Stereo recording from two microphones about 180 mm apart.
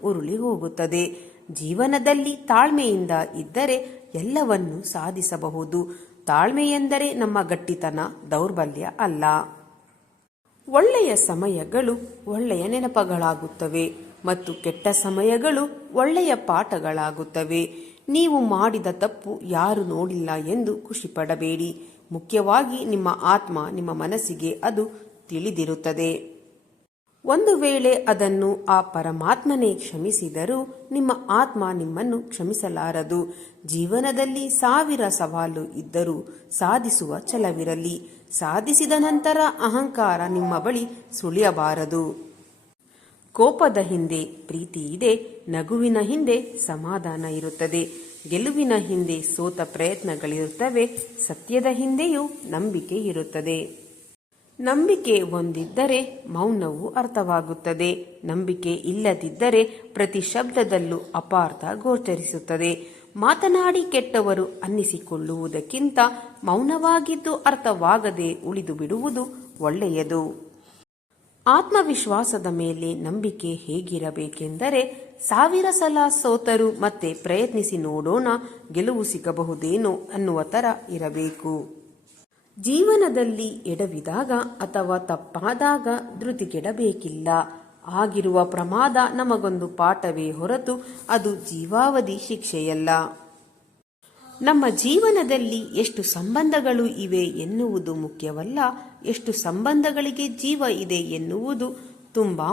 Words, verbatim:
ಉರುಳಿ ಹೋಗುತ್ತದೆ. ಜೀವನದಲ್ಲಿ ತಾಳ್ಮೆಯಿಂದ ಇದ್ದರೆ ಎಲ್ಲವನ್ನು ಸಾಧಿಸಬಹುದು. ತಾಳ್ಮೆ ಎಂದರೆ ನಮ್ಮ ಗಟ್ಟಿತನ, ದೌರ್ಬಲ್ಯ ಅಲ್ಲ. ಒಳ್ಳೆಯ ಸಮಯಗಳು ಒಳ್ಳೆಯ ನೆನಪುಗಳಾಗುತ್ತವೆ ಮತ್ತು ಕೆಟ್ಟ ಸಮಯಗಳು ಒಳ್ಳೆಯ ಪಾಠಗಳಾಗುತ್ತವೆ. ನೀವು ಮಾಡಿದ ತಪ್ಪು ಯಾರು ನೋಡಿಲ್ಲ ಎಂದು ಖುಷಿ ಪಡಬೇಡಿ. ಮುಖ್ಯವಾಗಿ ನಿಮ್ಮ ಆತ್ಮ, ನಿಮ್ಮ ಮನಸ್ಸಿಗೆ ಅದು ತಿಳಿದಿರುತ್ತದೆ. ಒಂದು ವೇಳೆ ಅದನ್ನು ಆ ಪರಮಾತ್ಮನೇ ಕ್ಷಮಿಸಿದರೂ ನಿಮ್ಮ ಆತ್ಮ ನಿಮ್ಮನ್ನು ಕ್ಷಮಿಸಲಾರದು. ಜೀವನದಲ್ಲಿ ಸಾವಿರ ಸವಾಲು ಇದ್ದರೂ ಸಾಧಿಸುವ ಛಲವಿರಲಿ. ಸಾಧಿಸಿದ ನಂತರ ಅಹಂಕಾರ ನಿಮ್ಮ ಬಳಿ ಸುಳಿಯಬಾರದು. ಕೋಪದ ಹಿಂದೆ ಪ್ರೀತಿ ಇದೆ, ನಗುವಿನ ಹಿಂದೆ ಸಮಾಧಾನ ಇರುತ್ತದೆ. ಗೆಲುವಿನ ಹಿಂದೆ ಸೋತ ಪ್ರಯತ್ನಗಳಿರುತ್ತವೆ, ಸತ್ಯದ ಹಿಂದೆಯೂ ನಂಬಿಕೆ ಇರುತ್ತದೆ. ನಂಬಿಕೆ ಹೊಂದಿದ್ದರೆ ಮೌನವು ಅರ್ಥವಾಗುತ್ತದೆ. ನಂಬಿಕೆ ಇಲ್ಲದಿದ್ದರೆ ಪ್ರತಿ ಶಬ್ದದಲ್ಲೂ ಅಪಾರ್ಥ ಗೋಚರಿಸುತ್ತದೆ. ಮಾತನಾಡಿ ಕೆಟ್ಟವರು ಅನ್ನಿಸಿಕೊಳ್ಳುವುದಕ್ಕಿಂತ ಮೌನವಾಗಿದ್ದು ಅರ್ಥವಾಗದೆ ಉಳಿದು ಬಿಡುವುದು ಒಳ್ಳೆಯದು. ಆತ್ಮವಿಶ್ವಾಸದ ಮೇಲೆ ನಂಬಿಕೆ ಹೇಗಿರಬೇಕೆಂದರೆ, ಸಾವಿರ ಸಲ ಸೋತರೂ ಮತ್ತೆ ಪ್ರಯತ್ನಿಸಿ ನೋಡೋಣ, ಗೆಲುವು ಸಿಗಬಹುದೇನೋ ಅನ್ನುವ ತರ ಇರಬೇಕು. ಜೀವನದಲ್ಲಿ ಎಡವಿದಾಗ ಅಥವಾ ತಪ್ಪಾದಾಗ ಧೃತಿಗೆಡಬೇಕಿಲ್ಲ. ಆಗಿರುವ ಪ್ರಮಾದ ನಮಗೊಂದು ಪಾಠವೇ ಹೊರತು ಅದು ಜೀವಾವಧಿ ಶಿಕ್ಷೆಯಲ್ಲ. ನಮ್ಮ ಜೀವನದಲ್ಲಿ ಎಷ್ಟು ಸಂಬಂಧಗಳು ಇವೆ ಎನ್ನುವುದು ಮುಖ್ಯವಲ್ಲ, ಎಷ್ಟು ಸಂಬಂಧಗಳಿಗೆ ಜೀವ ಇದೆ ಎನ್ನುವುದು ತುಂಬಾ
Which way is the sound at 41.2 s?
10° left (ahead or behind).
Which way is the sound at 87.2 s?
10° left (ahead or behind).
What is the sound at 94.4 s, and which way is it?
A woman's voice, 5° left (ahead or behind).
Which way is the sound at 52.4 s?
15° left (ahead or behind).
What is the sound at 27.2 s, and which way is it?
A woman's voice, 10° left (ahead or behind).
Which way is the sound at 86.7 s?
5° right (ahead or behind).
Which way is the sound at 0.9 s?
5° right (ahead or behind).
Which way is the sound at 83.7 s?
10° left (ahead or behind).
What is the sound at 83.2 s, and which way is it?
A woman's voice, 5° right (ahead or behind).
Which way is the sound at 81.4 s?
15° left (ahead or behind).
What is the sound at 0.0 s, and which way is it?
A woman's voice, 10° left (ahead or behind).